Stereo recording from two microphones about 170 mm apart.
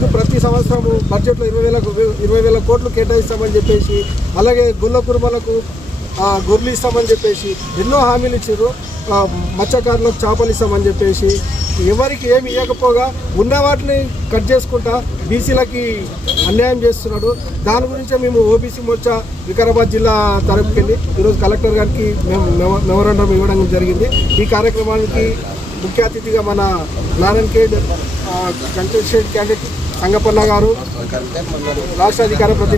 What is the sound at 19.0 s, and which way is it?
Speech, 10° left (ahead or behind).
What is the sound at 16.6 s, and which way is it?
Speech, 10° left (ahead or behind).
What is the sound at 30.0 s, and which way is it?
Speech, 15° left (ahead or behind).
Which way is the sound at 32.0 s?
15° left (ahead or behind).